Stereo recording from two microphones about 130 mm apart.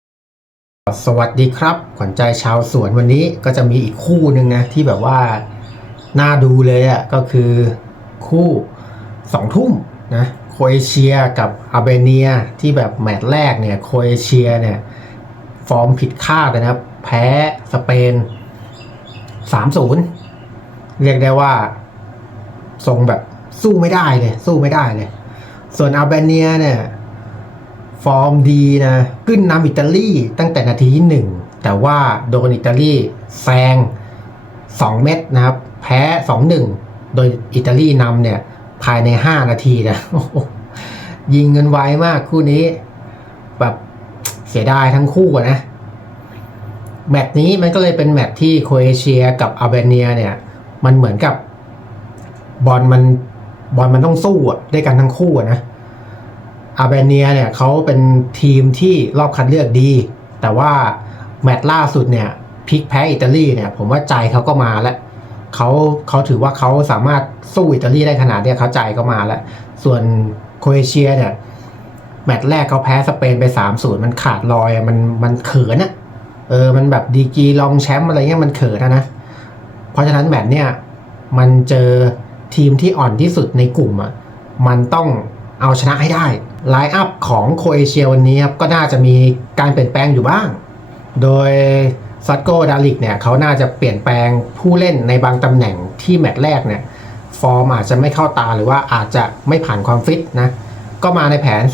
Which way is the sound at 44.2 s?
5° left (ahead or behind).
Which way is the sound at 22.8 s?
10° left (ahead or behind).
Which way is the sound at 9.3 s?
15° left (ahead or behind).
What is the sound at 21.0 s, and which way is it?
Speech, 5° left (ahead or behind).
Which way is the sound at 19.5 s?
5° left (ahead or behind).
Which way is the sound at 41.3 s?
5° left (ahead or behind).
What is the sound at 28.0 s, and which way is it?
Speech, 10° left (ahead or behind).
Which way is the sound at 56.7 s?
5° left (ahead or behind).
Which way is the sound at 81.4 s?
5° left (ahead or behind).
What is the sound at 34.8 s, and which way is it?
Speech, 5° left (ahead or behind).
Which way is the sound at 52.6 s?
Centre (ahead or behind).